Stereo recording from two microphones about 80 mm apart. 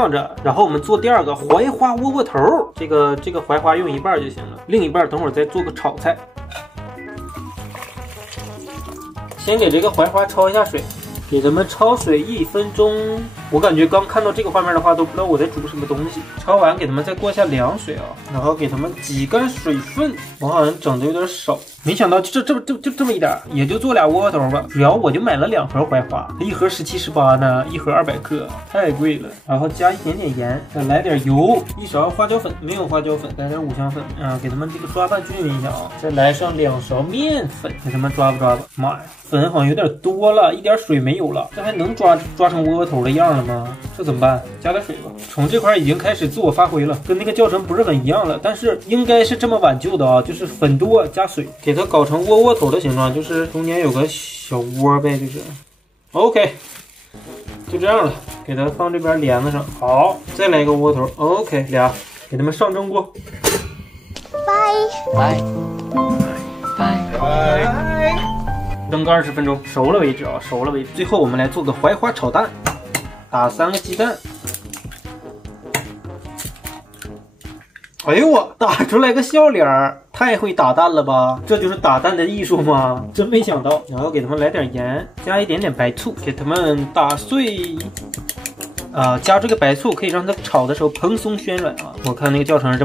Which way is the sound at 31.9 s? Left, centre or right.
Left.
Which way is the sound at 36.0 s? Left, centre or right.
Centre.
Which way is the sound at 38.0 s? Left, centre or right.
Right.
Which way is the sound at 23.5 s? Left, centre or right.
Centre.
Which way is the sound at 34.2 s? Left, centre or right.
Centre.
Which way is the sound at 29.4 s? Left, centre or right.
Centre.